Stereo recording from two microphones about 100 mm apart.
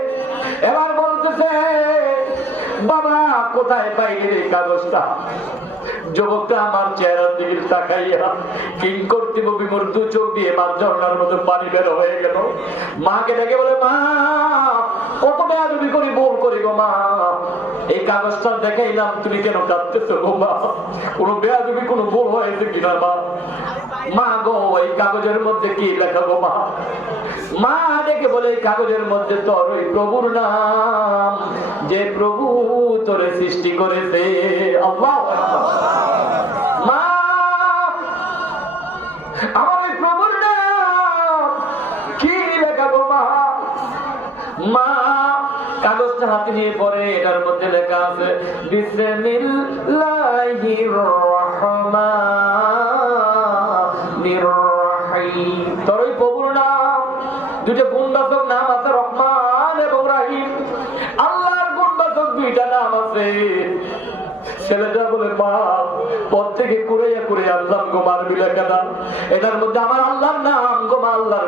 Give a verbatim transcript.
এবার বলতেছে বাবা কোথায় পাইলি রে কাগজটা? যুবকটা আমার চেহারার দিকে তাকাইয়া কিং কর্তৃপক্ষ মোর দু চোখ দিয়ে মাছ ঝর্ণার মতো পানি বের হয়ে গেল। মাকে ডেকে বলে মা কত বেয়াদবি করি ভুল করি গো মা, এই কাগজটা দেখাইলাম তুমি কেন কাঁদতেছো গো মা? কোনো বেয়াদবি কোনো ভুল হয়েছে কিনা মা? মা গো এই কাগজের মধ্যে কি লেখা গো মা? মা ডেকে বলে এই কাগজের মধ্যে তোর ওই প্রভুর নাম, যে প্রভু তোরে সৃষ্টি করেছে। আল্লাহু আকবার। মা আমার ওই প্রভুর নাম কি লেখা গো মা? মা কাগজটা হাতে নিয়ে পড়ে, এটার মধ্যে লেখা আছে বিসমিল্লাহির রহমানির রহিম। তোর ওই প্রভুর নাম, দুটো গুণবাচক নাম আছে রহমান এবং রহিম। আল্লাহর গুণবাচক দুইটা নাম আছে। ছেলেটা বলে মা পথ থেকে কুড়াইয়া কুড়ে আনলাম গো মার বিলাকাটা, এটার মধ্যে আমার আল্লাহর নাম গো মা, আল্লাহর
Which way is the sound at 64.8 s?
20° left (ahead or behind).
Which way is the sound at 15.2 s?
20° left (ahead or behind).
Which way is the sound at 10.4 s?
20° left (ahead or behind).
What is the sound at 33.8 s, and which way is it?
A man's voice, 20° left (ahead or behind).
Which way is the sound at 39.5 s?
20° left (ahead or behind).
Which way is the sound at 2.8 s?
20° left (ahead or behind).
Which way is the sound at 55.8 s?
20° left (ahead or behind).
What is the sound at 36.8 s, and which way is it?
Singing, 20° left (ahead or behind).